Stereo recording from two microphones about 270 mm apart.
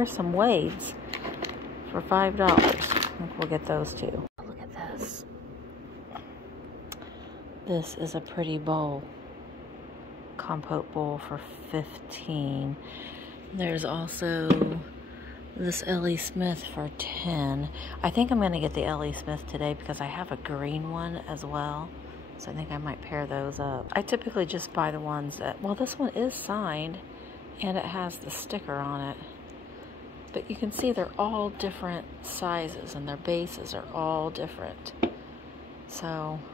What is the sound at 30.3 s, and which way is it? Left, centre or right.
A woman's voice, centre.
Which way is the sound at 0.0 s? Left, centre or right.
Centre.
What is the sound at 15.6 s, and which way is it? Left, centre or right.
Speech, centre.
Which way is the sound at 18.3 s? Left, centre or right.
Centre.